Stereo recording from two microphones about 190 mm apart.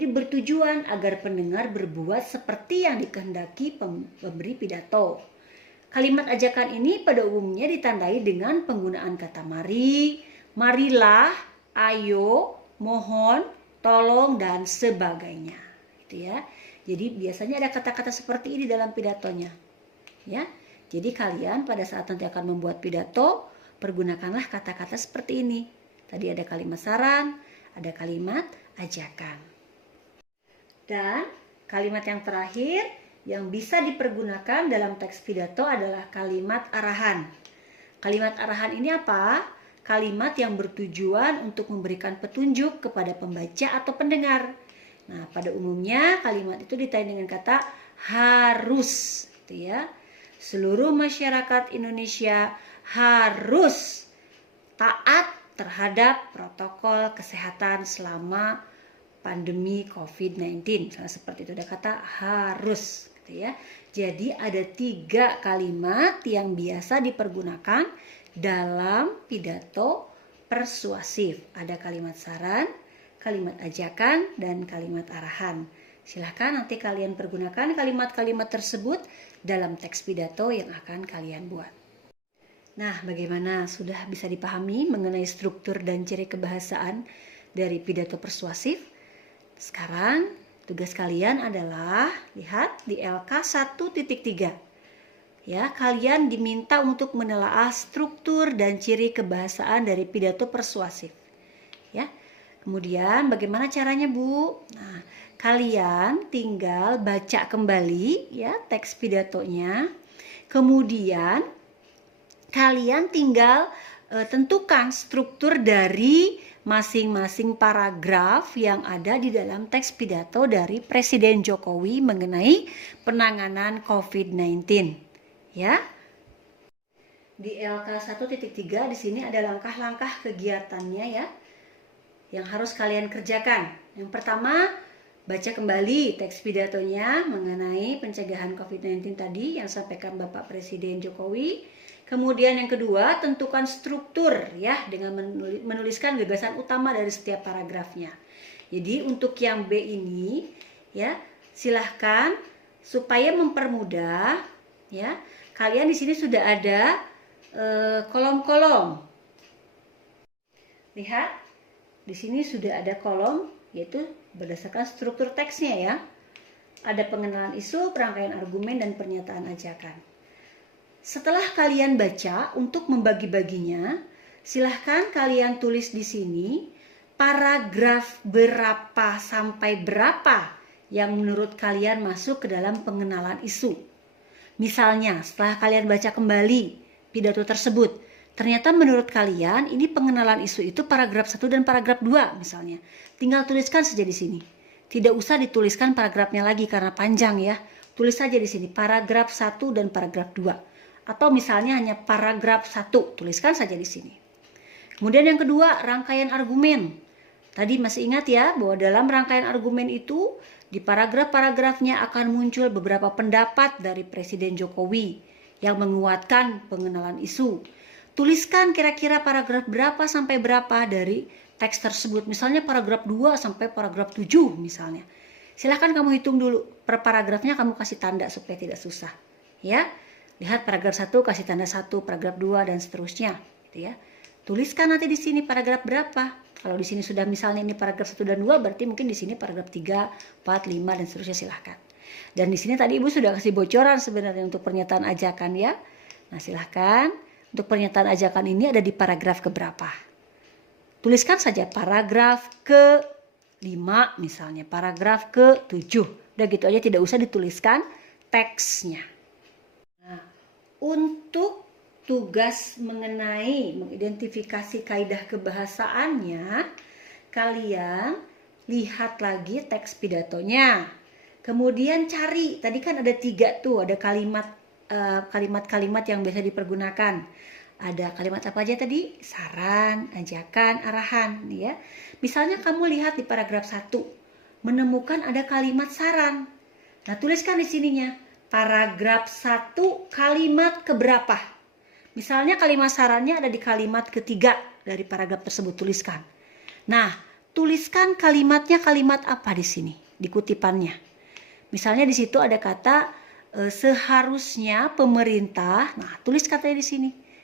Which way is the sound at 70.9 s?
60° right (ahead or behind).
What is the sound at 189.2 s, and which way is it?
Speech, 65° right (ahead or behind).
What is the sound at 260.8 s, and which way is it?
A child's voice, 55° right (ahead or behind).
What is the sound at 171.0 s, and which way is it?
Speech, 55° right (ahead or behind).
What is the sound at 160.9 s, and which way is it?
A woman's voice, 50° right (ahead or behind).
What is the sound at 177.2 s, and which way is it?
Speech, 65° right (ahead or behind).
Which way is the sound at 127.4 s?
50° right (ahead or behind).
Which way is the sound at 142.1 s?
65° right (ahead or behind).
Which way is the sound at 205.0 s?
65° right (ahead or behind).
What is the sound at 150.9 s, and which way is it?
A woman's voice, 65° right (ahead or behind).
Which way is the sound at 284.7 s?
55° right (ahead or behind).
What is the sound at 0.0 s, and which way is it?
A woman's voice, 50° right (ahead or behind).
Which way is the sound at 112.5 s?
65° right (ahead or behind).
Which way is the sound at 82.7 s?
55° right (ahead or behind).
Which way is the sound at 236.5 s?
65° right (ahead or behind).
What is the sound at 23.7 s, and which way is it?
A woman's voice, 60° right (ahead or behind).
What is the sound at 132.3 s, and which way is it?
A woman's voice, 65° right (ahead or behind).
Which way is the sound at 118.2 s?
65° right (ahead or behind).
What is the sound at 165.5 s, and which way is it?
Speech, 55° right (ahead or behind).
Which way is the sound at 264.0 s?
55° right (ahead or behind).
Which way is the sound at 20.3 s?
60° right (ahead or behind).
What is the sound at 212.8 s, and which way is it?
Speech, 60° right (ahead or behind).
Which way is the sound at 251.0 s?
60° right (ahead or behind).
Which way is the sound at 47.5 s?
60° right (ahead or behind).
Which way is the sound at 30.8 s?
50° right (ahead or behind).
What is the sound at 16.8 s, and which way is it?
A woman's voice, 50° right (ahead or behind).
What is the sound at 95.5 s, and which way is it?
Speech, 65° right (ahead or behind).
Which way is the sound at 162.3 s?
55° right (ahead or behind).